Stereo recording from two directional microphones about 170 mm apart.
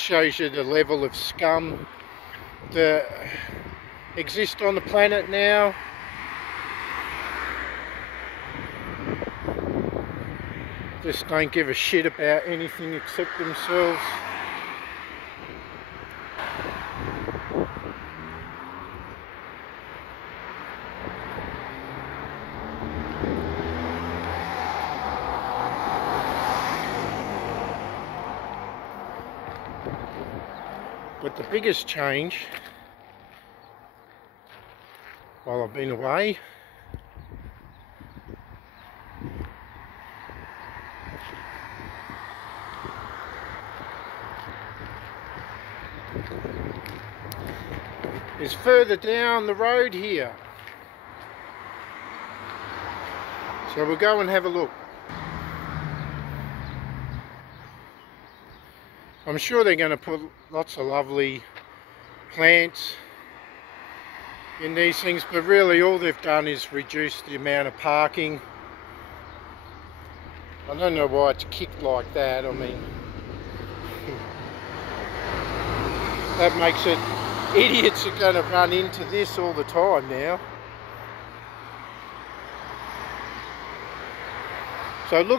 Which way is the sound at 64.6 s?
5° left (ahead or behind).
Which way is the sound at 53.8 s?
Centre (ahead or behind).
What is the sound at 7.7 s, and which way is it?
Vehicle, 60° right (ahead or behind).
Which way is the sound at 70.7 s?
Centre (ahead or behind).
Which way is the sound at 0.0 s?
5° right (ahead or behind).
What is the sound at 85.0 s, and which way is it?
Speech, 5° left (ahead or behind).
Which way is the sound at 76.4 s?
5° right (ahead or behind).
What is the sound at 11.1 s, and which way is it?
Speech, 10° right (ahead or behind).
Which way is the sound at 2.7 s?
Centre (ahead or behind).